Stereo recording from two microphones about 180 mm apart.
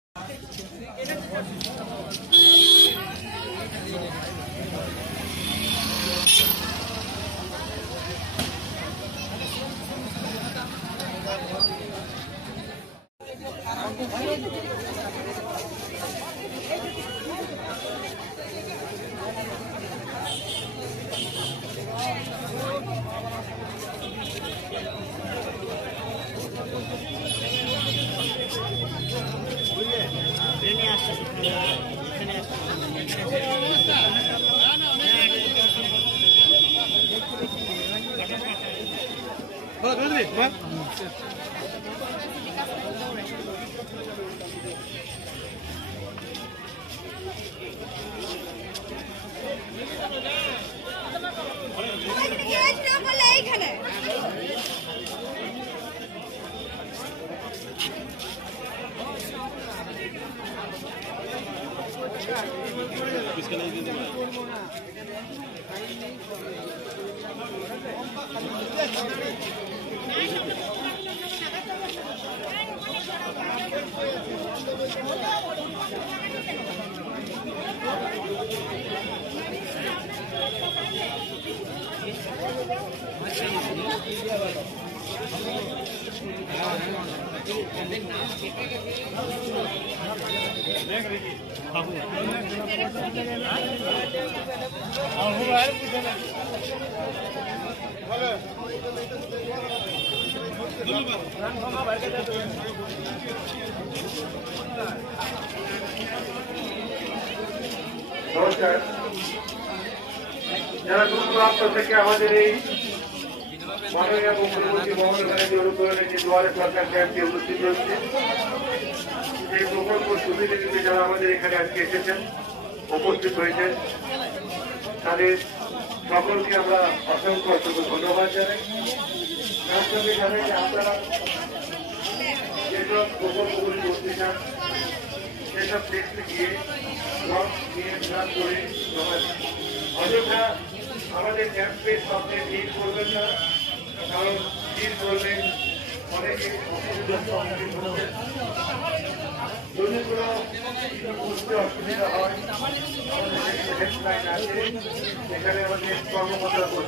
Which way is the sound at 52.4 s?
70° left (ahead or behind).